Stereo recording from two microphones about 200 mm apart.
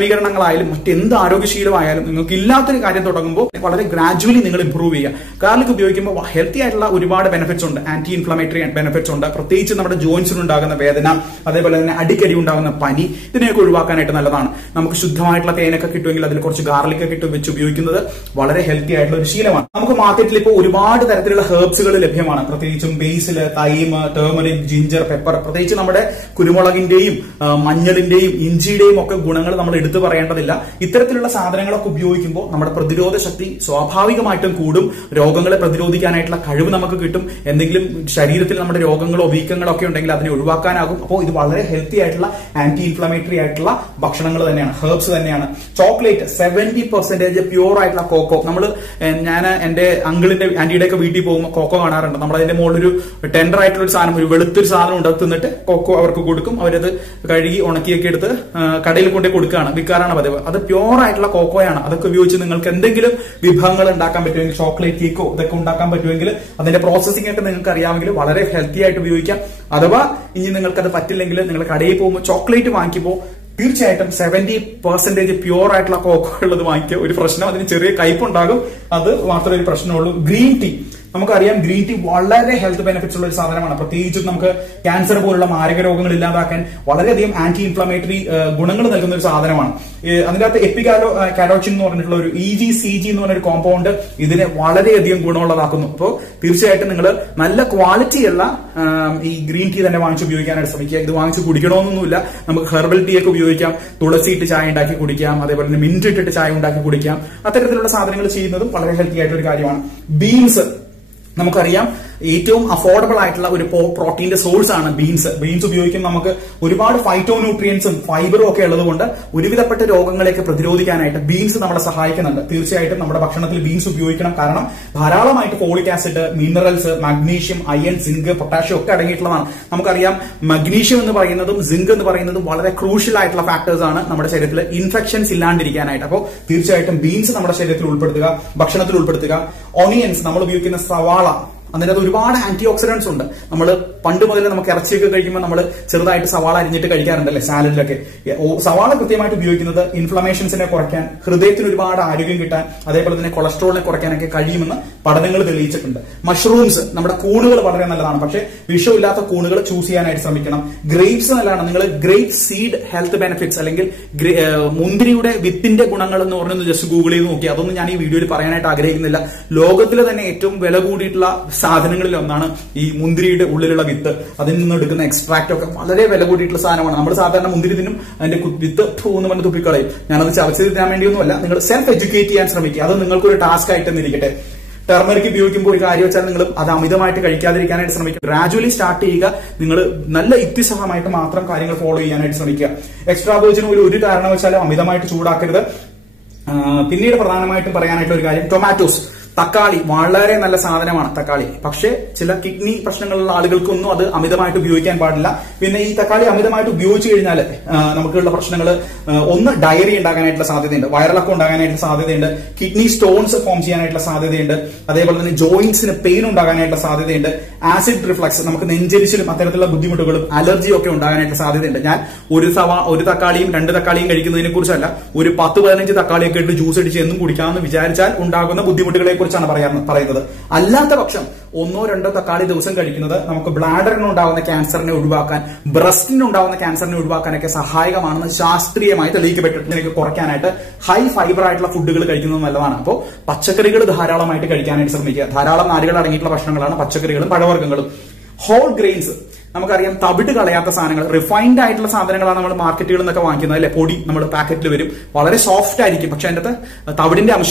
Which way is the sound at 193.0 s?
10° left (ahead or behind).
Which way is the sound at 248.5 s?
5° left (ahead or behind).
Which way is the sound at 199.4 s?
10° left (ahead or behind).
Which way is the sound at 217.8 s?
15° left (ahead or behind).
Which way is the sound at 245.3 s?
10° left (ahead or behind).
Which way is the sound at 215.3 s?
15° left (ahead or behind).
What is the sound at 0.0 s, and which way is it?
Speech, 5° left (ahead or behind).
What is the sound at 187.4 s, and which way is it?
Speech, 10° left (ahead or behind).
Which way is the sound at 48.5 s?
10° left (ahead or behind).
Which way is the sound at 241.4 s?
10° left (ahead or behind).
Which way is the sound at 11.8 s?
15° left (ahead or behind).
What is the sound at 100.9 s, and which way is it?
A man's voice, 15° left (ahead or behind).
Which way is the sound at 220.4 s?
15° left (ahead or behind).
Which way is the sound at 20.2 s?
15° left (ahead or behind).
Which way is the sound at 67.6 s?
10° left (ahead or behind).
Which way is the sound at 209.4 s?
10° left (ahead or behind).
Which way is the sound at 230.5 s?
15° left (ahead or behind).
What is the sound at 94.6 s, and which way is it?
A man's voice, 10° left (ahead or behind).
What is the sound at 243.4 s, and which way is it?
Speech, 10° left (ahead or behind).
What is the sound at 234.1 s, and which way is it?
Speech, 15° left (ahead or behind).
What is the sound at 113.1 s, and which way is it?
A man's voice, 10° left (ahead or behind).